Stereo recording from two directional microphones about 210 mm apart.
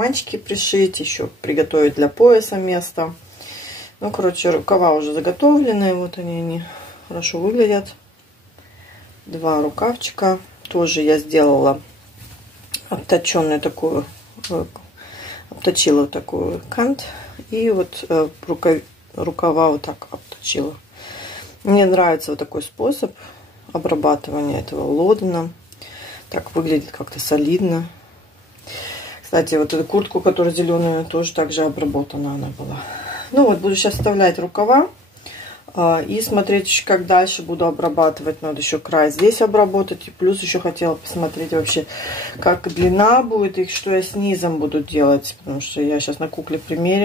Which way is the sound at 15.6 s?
20° left (ahead or behind).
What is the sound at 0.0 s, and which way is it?
Speech, 20° left (ahead or behind).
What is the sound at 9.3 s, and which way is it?
Speech, 20° left (ahead or behind).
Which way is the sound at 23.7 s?
20° left (ahead or behind).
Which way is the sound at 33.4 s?
25° left (ahead or behind).